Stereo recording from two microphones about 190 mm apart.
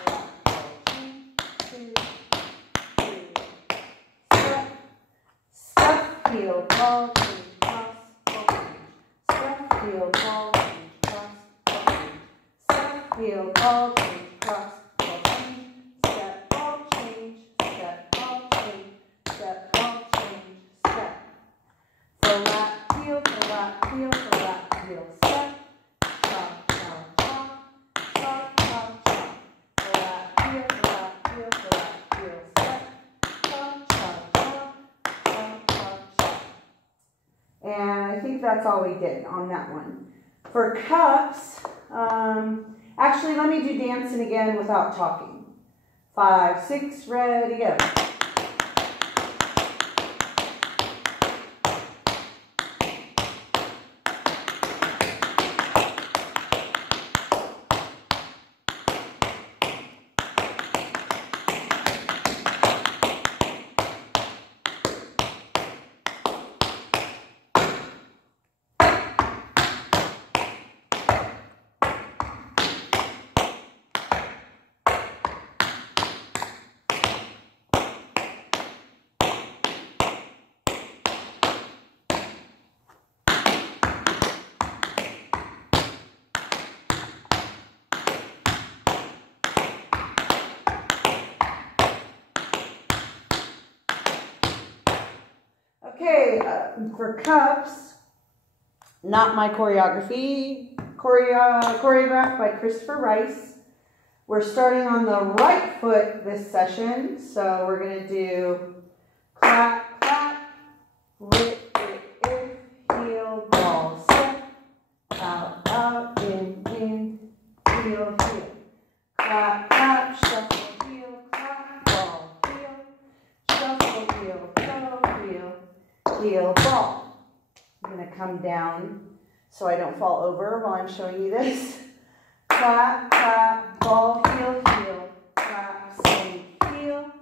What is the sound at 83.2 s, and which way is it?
Tap, 5° left (ahead or behind).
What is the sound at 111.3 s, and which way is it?
Tap, 5° left (ahead or behind).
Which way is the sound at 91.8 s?
Centre (ahead or behind).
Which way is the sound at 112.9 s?
5° left (ahead or behind).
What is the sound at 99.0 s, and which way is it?
A woman's voice, centre (ahead or behind).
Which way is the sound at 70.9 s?
15° left (ahead or behind).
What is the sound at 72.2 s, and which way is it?
Tap, 5° left (ahead or behind).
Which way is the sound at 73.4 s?
Centre (ahead or behind).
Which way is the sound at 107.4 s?
Centre (ahead or behind).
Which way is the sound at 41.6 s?
5° left (ahead or behind).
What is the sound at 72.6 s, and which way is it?
Tap, 15° left (ahead or behind).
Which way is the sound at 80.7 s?
Centre (ahead or behind).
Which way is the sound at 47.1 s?
5° right (ahead or behind).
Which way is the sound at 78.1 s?
10° right (ahead or behind).